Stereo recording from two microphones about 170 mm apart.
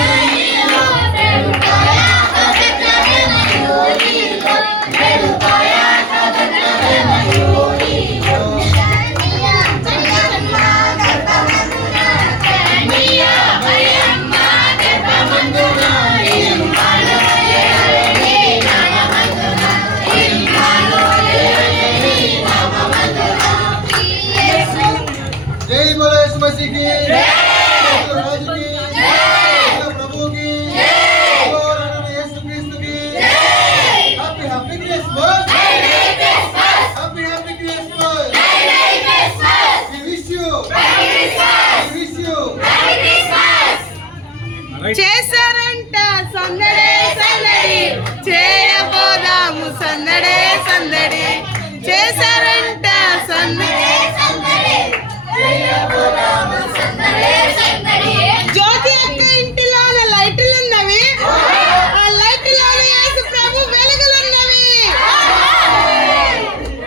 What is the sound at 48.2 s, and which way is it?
Music, 5° right (ahead or behind).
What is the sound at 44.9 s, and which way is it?
A woman's voice, centre (ahead or behind).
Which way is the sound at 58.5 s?
40° right (ahead or behind).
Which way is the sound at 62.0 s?
50° right (ahead or behind).